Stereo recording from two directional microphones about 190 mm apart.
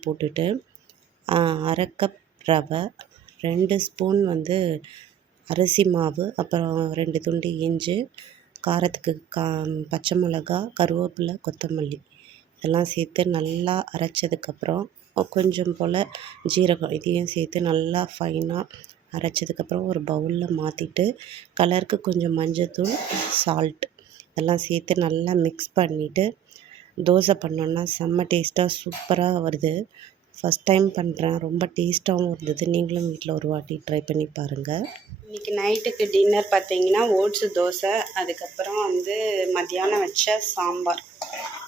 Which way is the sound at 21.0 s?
30° right (ahead or behind).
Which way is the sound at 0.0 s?
25° right (ahead or behind).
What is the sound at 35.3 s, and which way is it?
Speech, centre (ahead or behind).